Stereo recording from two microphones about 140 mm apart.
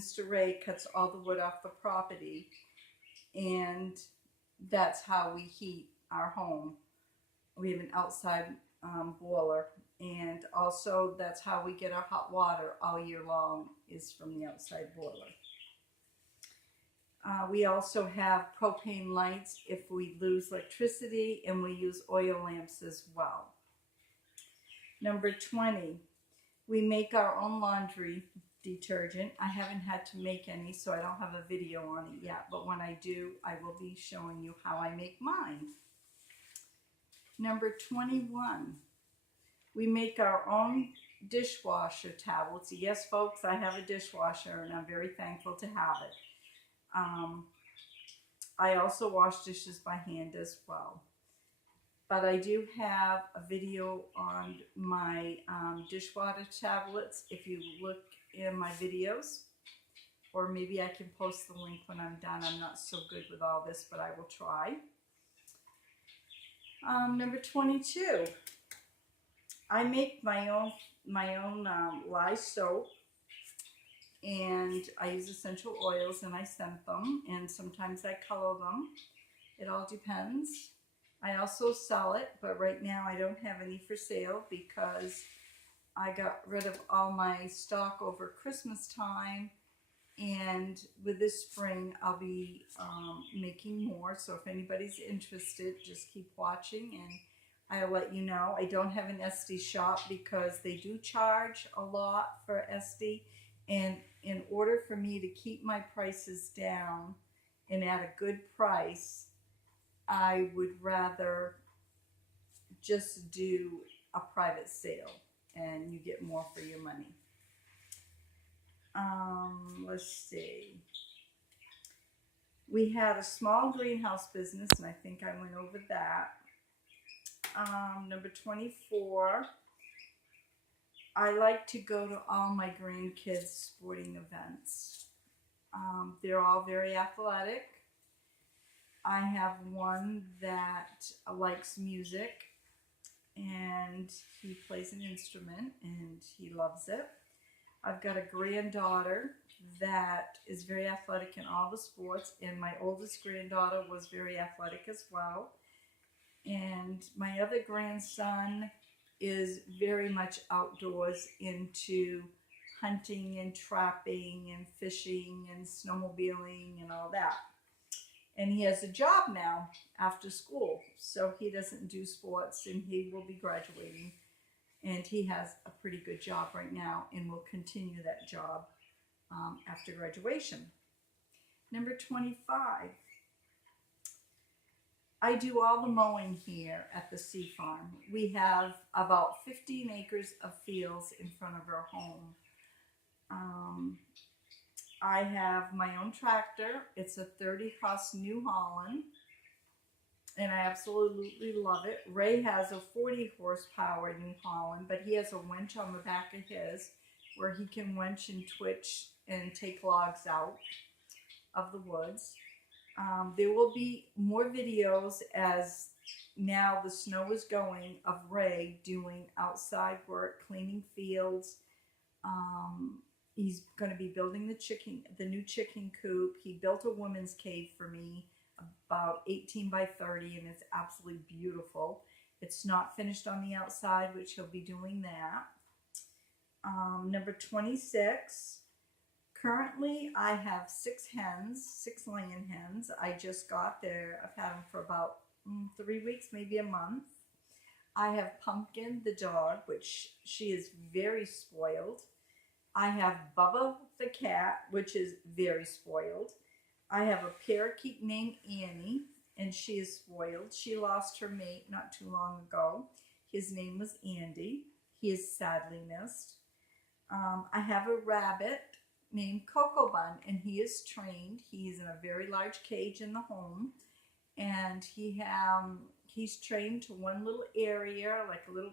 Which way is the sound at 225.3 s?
30° left (ahead or behind).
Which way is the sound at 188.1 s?
20° left (ahead or behind).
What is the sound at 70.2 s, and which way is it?
Speech, 25° left (ahead or behind).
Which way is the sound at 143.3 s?
20° left (ahead or behind).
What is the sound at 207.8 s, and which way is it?
A woman's voice, 25° left (ahead or behind).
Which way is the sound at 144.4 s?
10° left (ahead or behind).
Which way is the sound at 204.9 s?
25° left (ahead or behind).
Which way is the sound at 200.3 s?
25° left (ahead or behind).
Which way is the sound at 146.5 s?
30° left (ahead or behind).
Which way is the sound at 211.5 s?
30° left (ahead or behind).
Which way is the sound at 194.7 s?
25° left (ahead or behind).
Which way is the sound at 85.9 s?
25° left (ahead or behind).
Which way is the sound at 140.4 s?
25° left (ahead or behind).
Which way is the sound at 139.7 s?
35° left (ahead or behind).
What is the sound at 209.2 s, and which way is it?
Speech, 20° left (ahead or behind).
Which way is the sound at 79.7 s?
25° left (ahead or behind).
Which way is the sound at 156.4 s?
25° left (ahead or behind).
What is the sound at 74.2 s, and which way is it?
Speech, 25° left (ahead or behind).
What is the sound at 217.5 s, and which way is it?
Speech, 40° left (ahead or behind).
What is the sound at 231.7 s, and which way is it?
Speech, 15° left (ahead or behind).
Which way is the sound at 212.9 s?
30° left (ahead or behind).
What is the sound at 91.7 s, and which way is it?
Speech, 30° left (ahead or behind).